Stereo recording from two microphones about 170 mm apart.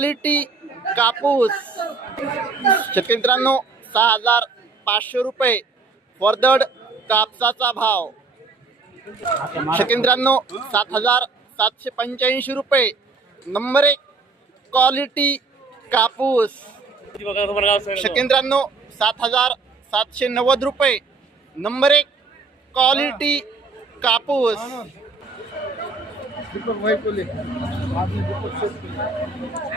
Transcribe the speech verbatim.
Quality कापूस शेतकरी मित्रांनो सहा हजार पाचशे रुपये वर्दळ कापसाचा भाव। शेतकरी मित्रांनो सात हजार सातशे पंच्याऐंशी रुपये नंबर एक क्वालिटी कापूस। शेतकरी मित्रांनो सात हजार सातशे नव्वद रुपये नंबर एक क्वालिटी कापूस।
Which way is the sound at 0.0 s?
10° left (ahead or behind).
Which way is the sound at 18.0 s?
5° left (ahead or behind).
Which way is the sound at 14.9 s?
10° left (ahead or behind).